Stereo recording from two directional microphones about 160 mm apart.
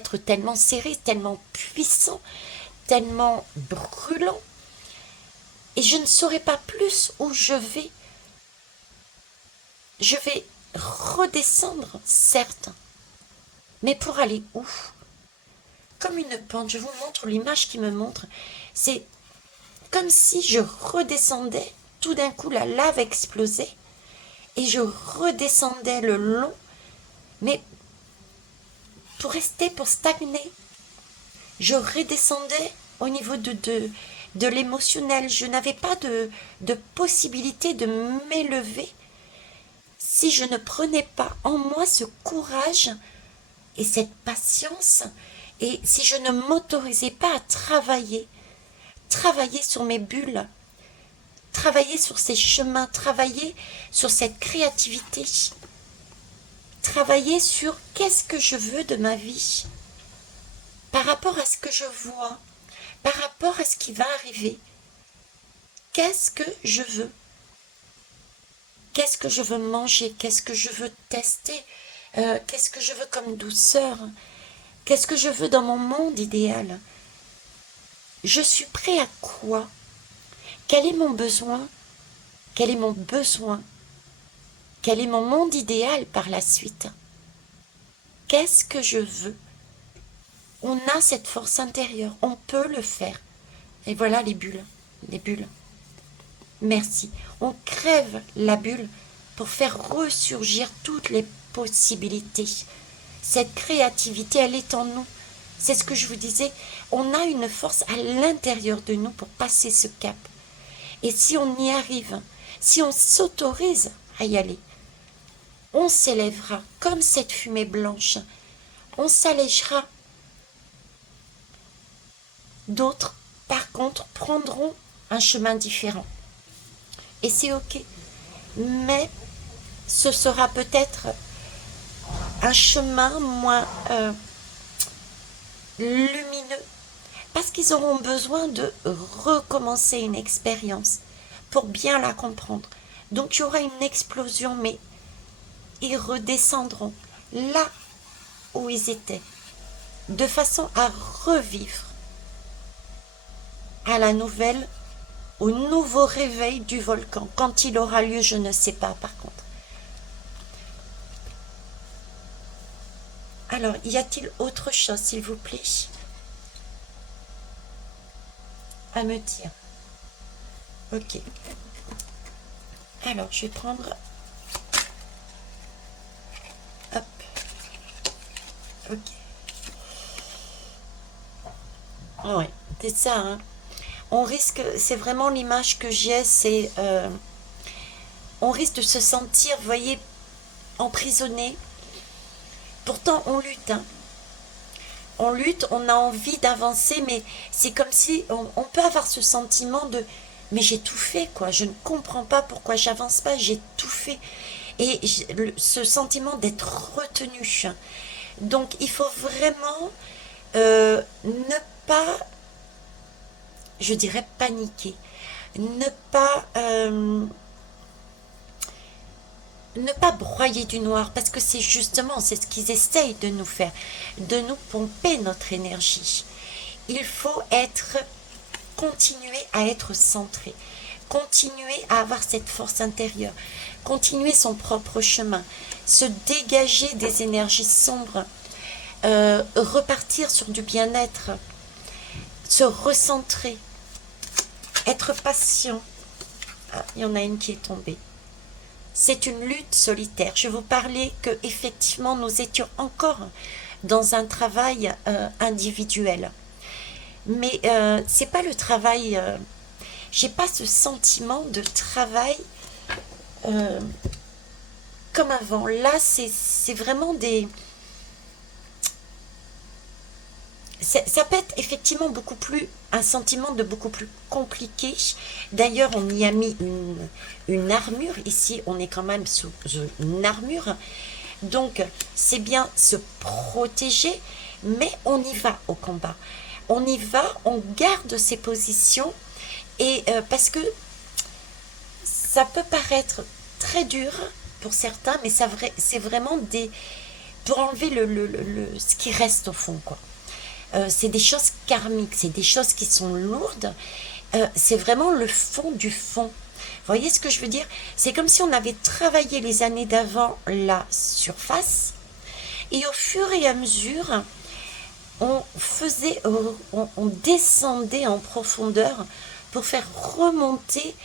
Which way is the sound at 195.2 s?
50° right (ahead or behind).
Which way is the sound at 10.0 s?
40° right (ahead or behind).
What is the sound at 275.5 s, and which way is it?
A woman's voice, 45° right (ahead or behind).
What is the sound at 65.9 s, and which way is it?
A woman's voice, 50° right (ahead or behind).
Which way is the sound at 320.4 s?
45° right (ahead or behind).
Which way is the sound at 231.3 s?
45° right (ahead or behind).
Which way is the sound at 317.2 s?
40° right (ahead or behind).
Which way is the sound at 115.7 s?
40° right (ahead or behind).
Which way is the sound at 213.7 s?
45° right (ahead or behind).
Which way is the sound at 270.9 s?
45° right (ahead or behind).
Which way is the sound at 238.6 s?
60° right (ahead or behind).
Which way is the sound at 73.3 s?
35° right (ahead or behind).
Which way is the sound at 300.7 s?
45° right (ahead or behind).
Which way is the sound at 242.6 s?
45° right (ahead or behind).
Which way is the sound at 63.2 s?
55° right (ahead or behind).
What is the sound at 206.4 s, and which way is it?
A woman's voice, 50° right (ahead or behind).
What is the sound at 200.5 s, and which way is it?
A woman's voice, 55° right (ahead or behind).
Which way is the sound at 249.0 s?
45° right (ahead or behind).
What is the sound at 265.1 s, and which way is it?
A woman's voice, 55° right (ahead or behind).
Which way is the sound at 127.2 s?
35° right (ahead or behind).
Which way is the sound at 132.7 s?
30° right (ahead or behind).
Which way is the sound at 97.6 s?
45° right (ahead or behind).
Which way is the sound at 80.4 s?
40° right (ahead or behind).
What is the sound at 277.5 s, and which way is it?
A woman's voice, 45° right (ahead or behind).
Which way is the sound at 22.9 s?
40° right (ahead or behind).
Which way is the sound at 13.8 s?
35° right (ahead or behind).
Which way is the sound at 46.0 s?
55° right (ahead or behind).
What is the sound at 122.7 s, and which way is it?
A woman's voice, 40° right (ahead or behind).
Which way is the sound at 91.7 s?
40° right (ahead or behind).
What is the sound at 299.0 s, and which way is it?
A woman's voice, 45° right (ahead or behind).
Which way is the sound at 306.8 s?
40° right (ahead or behind).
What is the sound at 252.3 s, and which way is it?
A woman's voice, 45° right (ahead or behind).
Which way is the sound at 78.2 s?
45° right (ahead or behind).